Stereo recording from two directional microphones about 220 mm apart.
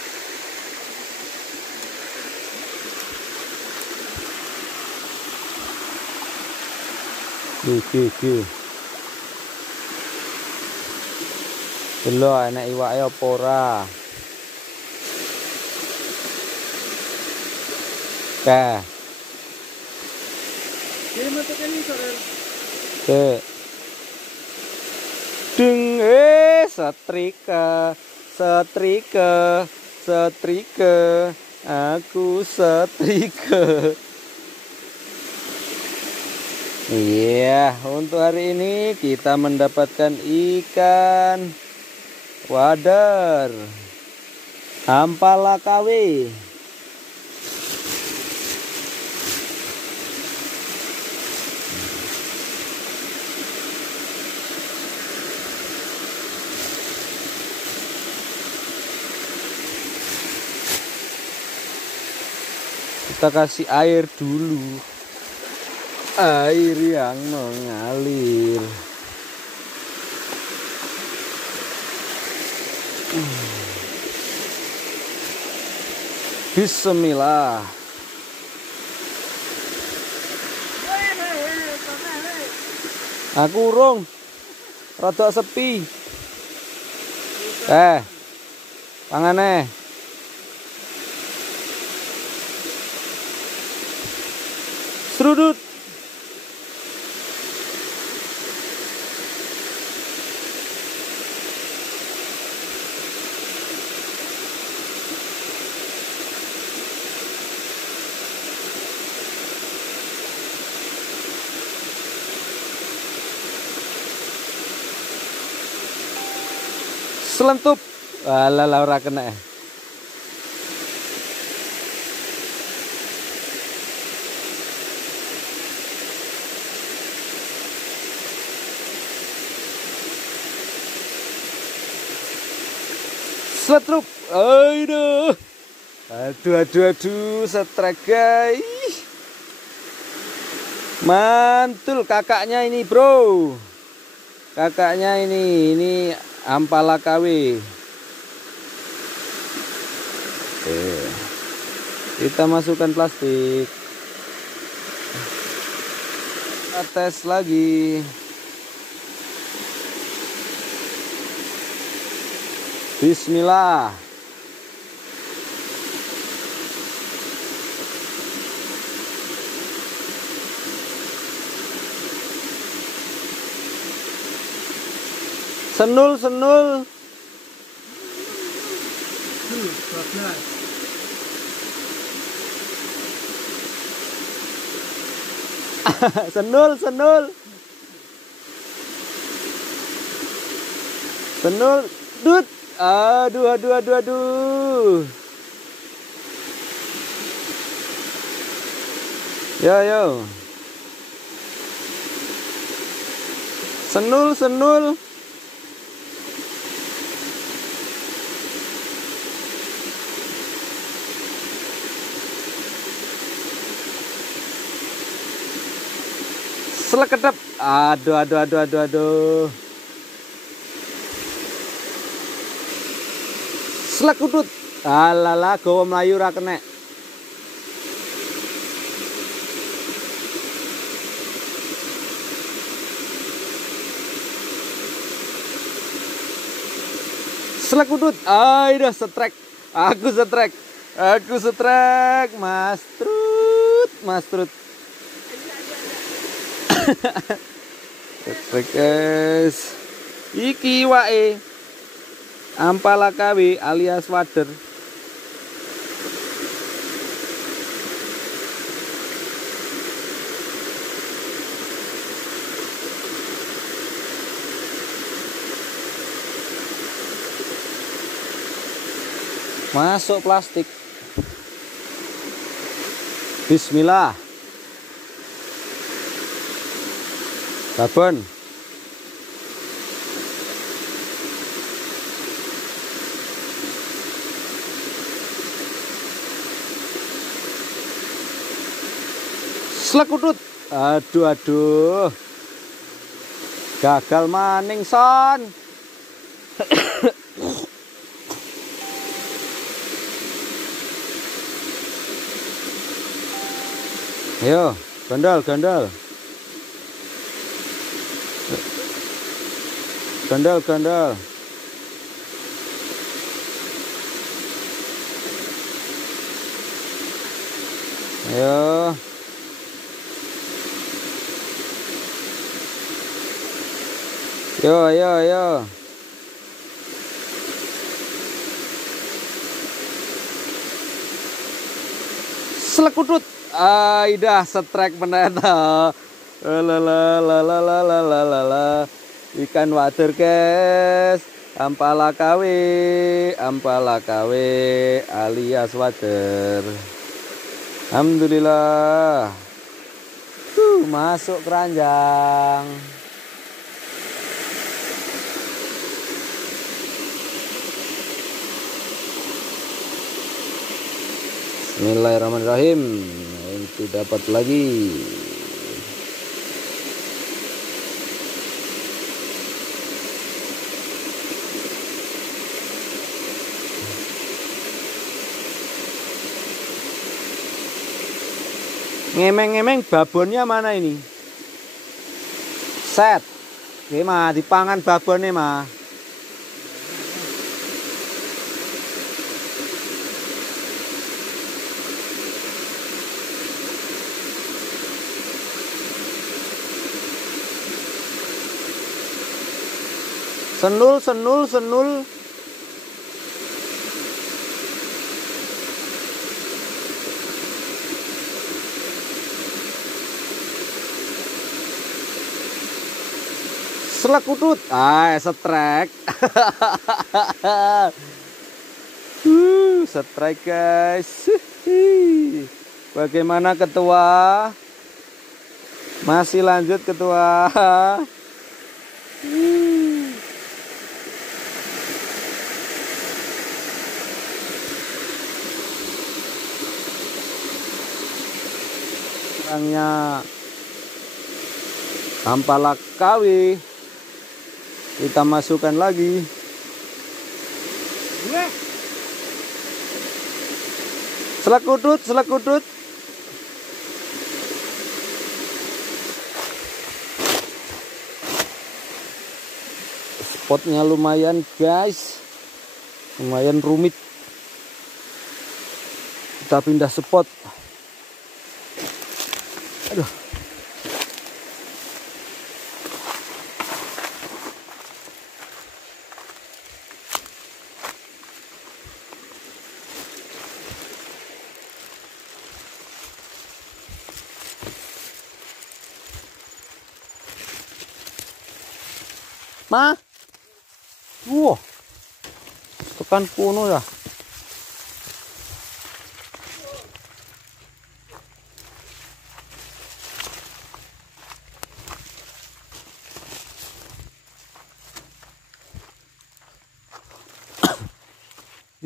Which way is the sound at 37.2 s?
5° left (ahead or behind).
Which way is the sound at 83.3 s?
25° right (ahead or behind).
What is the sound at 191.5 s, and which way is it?
Speech, 5° right (ahead or behind).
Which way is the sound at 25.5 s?
5° left (ahead or behind).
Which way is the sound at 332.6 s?
5° right (ahead or behind).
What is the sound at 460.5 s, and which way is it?
Speech, 20° right (ahead or behind).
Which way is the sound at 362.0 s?
5° right (ahead or behind).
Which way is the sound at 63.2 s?
5° right (ahead or behind).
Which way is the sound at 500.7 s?
Centre (ahead or behind).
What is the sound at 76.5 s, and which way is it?
Speech, 5° right (ahead or behind).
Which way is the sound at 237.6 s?
Centre (ahead or behind).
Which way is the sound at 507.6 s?
15° left (ahead or behind).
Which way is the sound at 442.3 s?
5° left (ahead or behind).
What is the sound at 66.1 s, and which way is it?
Speech, 5° left (ahead or behind).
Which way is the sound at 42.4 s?
Centre (ahead or behind).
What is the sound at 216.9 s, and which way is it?
Speech, 5° right (ahead or behind).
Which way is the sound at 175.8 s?
5° right (ahead or behind).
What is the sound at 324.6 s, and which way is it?
Speech, 5° right (ahead or behind).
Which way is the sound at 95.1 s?
5° right (ahead or behind).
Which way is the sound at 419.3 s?
Centre (ahead or behind).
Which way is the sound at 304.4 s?
Centre (ahead or behind).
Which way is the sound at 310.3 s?
Centre (ahead or behind).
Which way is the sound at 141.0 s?
Centre (ahead or behind).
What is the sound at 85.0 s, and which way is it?
Speech, 15° right (ahead or behind).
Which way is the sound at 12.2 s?
5° left (ahead or behind).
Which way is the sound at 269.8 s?
30° left (ahead or behind).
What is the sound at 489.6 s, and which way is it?
Speech, 15° left (ahead or behind).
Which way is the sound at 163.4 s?
Centre (ahead or behind).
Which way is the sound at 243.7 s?
Centre (ahead or behind).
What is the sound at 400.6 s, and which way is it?
Speech, 5° right (ahead or behind).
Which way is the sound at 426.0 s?
5° left (ahead or behind).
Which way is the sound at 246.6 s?
Centre (ahead or behind).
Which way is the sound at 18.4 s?
5° right (ahead or behind).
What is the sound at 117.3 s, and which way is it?
Speech, centre (ahead or behind).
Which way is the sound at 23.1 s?
5° left (ahead or behind).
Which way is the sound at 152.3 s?
5° left (ahead or behind).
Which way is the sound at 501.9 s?
5° right (ahead or behind).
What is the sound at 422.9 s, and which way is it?
Speech, 5° left (ahead or behind).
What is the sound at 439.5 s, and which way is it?
Speech, 10° left (ahead or behind).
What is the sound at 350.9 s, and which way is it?
Speech, 20° left (ahead or behind).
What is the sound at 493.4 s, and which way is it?
Frying, 10° left (ahead or behind).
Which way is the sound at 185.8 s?
5° right (ahead or behind).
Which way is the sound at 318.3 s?
Centre (ahead or behind).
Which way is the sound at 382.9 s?
Centre (ahead or behind).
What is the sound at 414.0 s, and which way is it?
Speech, 5° right (ahead or behind).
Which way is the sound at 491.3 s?
5° right (ahead or behind).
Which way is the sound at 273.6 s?
Centre (ahead or behind).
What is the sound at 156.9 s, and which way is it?
Speech, centre (ahead or behind).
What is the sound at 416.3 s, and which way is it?
Speech, 5° left (ahead or behind).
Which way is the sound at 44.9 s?
10° right (ahead or behind).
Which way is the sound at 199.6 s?
5° right (ahead or behind).